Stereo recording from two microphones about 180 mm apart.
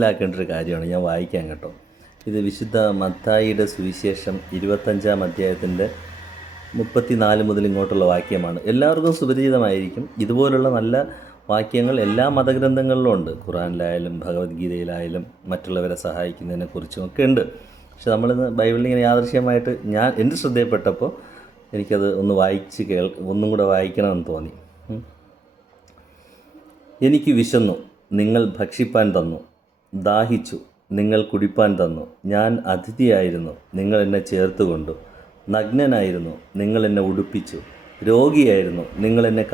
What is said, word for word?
മനസ്സിലാക്കേണ്ട ഒരു കാര്യമാണ്. ഞാൻ വായിക്കാം കേട്ടോ. ഇത് വിശുദ്ധ മത്തായിയുടെ സുവിശേഷം ഇരുപത്തഞ്ചാം അധ്യായത്തിൻ്റെ മുപ്പത്തിനാല് മുതൽ ഇങ്ങോട്ടുള്ള വാക്യമാണ്. എല്ലാവർക്കും സുപരിചിതമായിരിക്കും. ഇതുപോലുള്ള നല്ല വാക്യങ്ങൾ എല്ലാ മതഗ്രന്ഥങ്ങളിലും ഉണ്ട്. ഖുറാനിലായാലും ഭഗവത്ഗീതയിലായാലും മറ്റുള്ളവരെ സഹായിക്കുന്നതിനെക്കുറിച്ചും ഒക്കെ ഉണ്ട്. പക്ഷെ നമ്മളിന്ന് ബൈബിളിൽ ഇങ്ങനെ യാദൃശ്യമായിട്ട് ഞാൻ എൻ്റെ ശ്രദ്ധയിൽപ്പെട്ടപ്പോൾ എനിക്കത് ഒന്ന് വായിച്ച് കേൾ ഒന്നും കൂടെ വായിക്കണമെന്ന് തോന്നി. എനിക്ക് വിശന്നു, നിങ്ങൾ ഭക്ഷിപ്പാൻ തന്നു. ദാഹിച്ചു, നിങ്ങൾ കുടിപ്പാൻ തന്നു. ഞാൻ അതിഥിയായിരുന്നു, നിങ്ങൾ എന്നെ ചേർത്തുകൊണ്ടു. നഗ്നനായിരുന്നു, നിങ്ങൾ എന്നെ ഉടുപ്പിച്ചു. രോഗിയായിരുന്നു, നിങ്ങൾ എന്നെ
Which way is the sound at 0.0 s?
10° left (ahead or behind).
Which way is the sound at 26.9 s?
15° left (ahead or behind).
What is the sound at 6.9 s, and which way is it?
Speech, 15° left (ahead or behind).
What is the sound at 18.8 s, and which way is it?
Speech, 10° left (ahead or behind).